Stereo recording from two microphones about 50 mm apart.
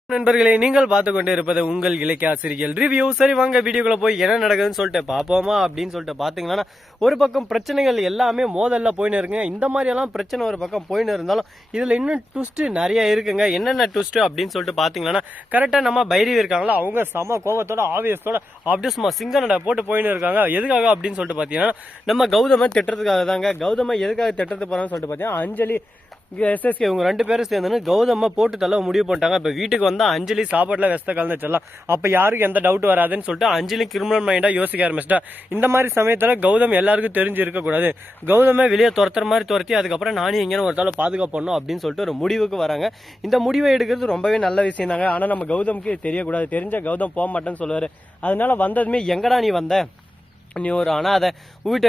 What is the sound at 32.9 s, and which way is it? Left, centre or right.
Speech, right.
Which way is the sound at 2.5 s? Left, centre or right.
Centre.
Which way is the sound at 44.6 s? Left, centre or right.
Left.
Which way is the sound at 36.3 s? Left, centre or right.
Right.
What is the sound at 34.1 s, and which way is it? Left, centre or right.
Speech, centre.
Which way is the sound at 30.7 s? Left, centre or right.
Right.